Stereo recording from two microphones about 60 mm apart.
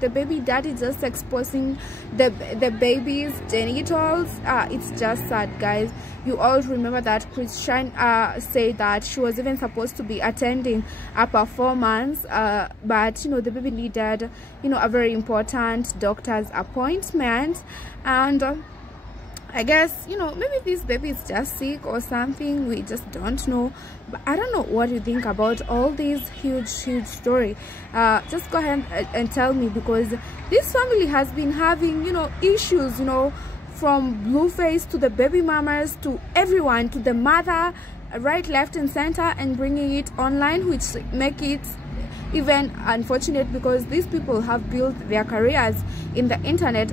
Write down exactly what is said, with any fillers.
The baby daddy just exposing the the baby's genitals. Uh, it's just sad, guys. You all remember that Christian uh, said that she was even supposed to be attending a performance, uh, but you know the baby needed you know a very important doctor's appointment, and uh, I guess you know maybe this baby is just sick or something. We just don't know. But I don't know what you think about all this huge huge story. Uh, just go ahead and, and tell me, because this family has been having you know issues, you know from Blueface to the baby mamas to everyone, to the mother, right, left and center, and bringing it online, which make it even unfortunate because these people have built their careers in the internet.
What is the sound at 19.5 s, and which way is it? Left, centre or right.
A woman's voice, left.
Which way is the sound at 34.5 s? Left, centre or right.
Left.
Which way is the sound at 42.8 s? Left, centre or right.
Left.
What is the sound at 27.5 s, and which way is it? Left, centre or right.
Speech, left.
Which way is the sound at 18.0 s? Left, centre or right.
Left.